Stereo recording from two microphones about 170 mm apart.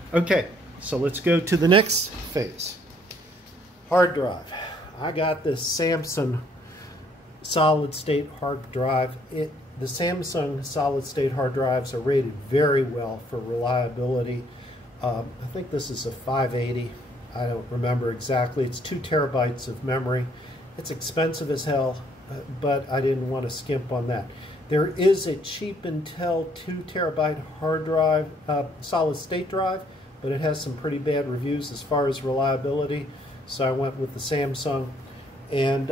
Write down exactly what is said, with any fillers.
Okay, so let's go to the next phase. Hard drive. I got this Samsung solid state hard drive. It the Samsung solid state hard drives are rated very well for reliability. Um, I think this is a five eighty. I don't remember exactly. It's two terabytes of memory. It's expensive as hell, uh, but I didn't want to skimp on that. There is a cheap Intel two terabyte hard drive, uh, solid state drive, but it has some pretty bad reviews as far as reliability. So I went with the Samsung. And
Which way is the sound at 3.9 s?
25° left (ahead or behind).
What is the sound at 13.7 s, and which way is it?
Speech, 30° left (ahead or behind).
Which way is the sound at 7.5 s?
35° left (ahead or behind).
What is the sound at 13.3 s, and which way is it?
Speech, 15° left (ahead or behind).